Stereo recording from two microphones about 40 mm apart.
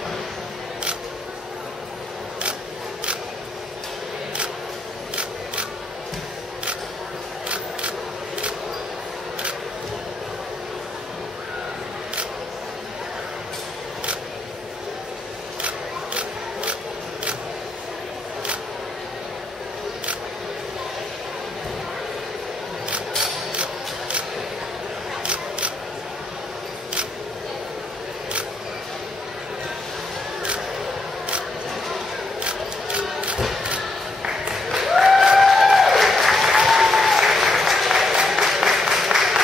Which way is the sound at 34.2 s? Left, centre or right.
Centre.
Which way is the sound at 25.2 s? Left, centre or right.
Right.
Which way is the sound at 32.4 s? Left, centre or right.
Right.